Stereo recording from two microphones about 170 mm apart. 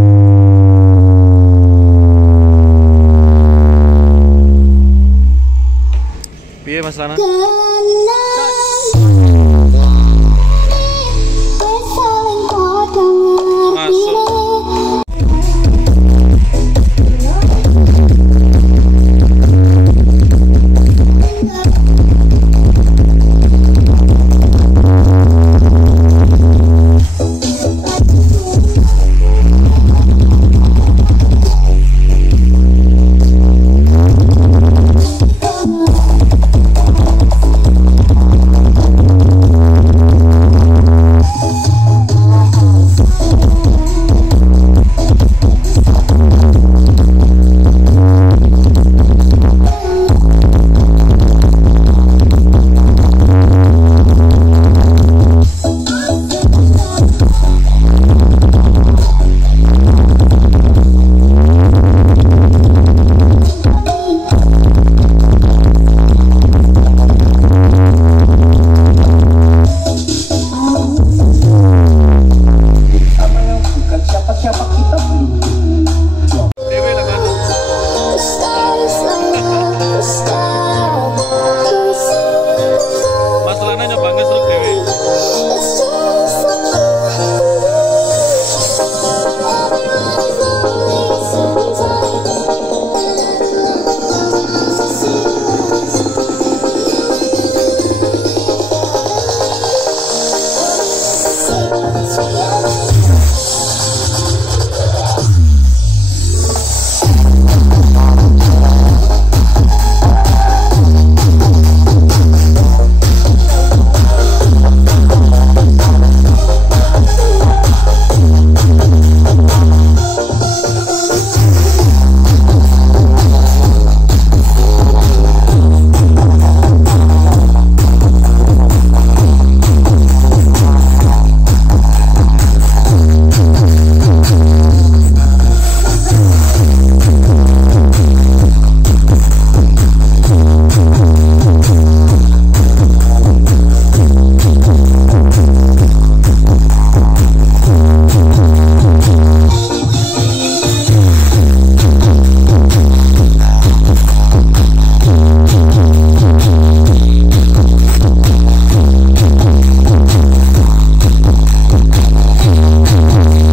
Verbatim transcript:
Piye Mas Lana?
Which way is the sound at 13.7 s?
5° left (ahead or behind).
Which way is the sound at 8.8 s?
60° left (ahead or behind).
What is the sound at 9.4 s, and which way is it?
Music, 40° left (ahead or behind).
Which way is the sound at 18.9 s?
75° left (ahead or behind).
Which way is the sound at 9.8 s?
60° left (ahead or behind).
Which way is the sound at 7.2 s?
80° left.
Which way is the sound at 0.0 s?
10° left (ahead or behind).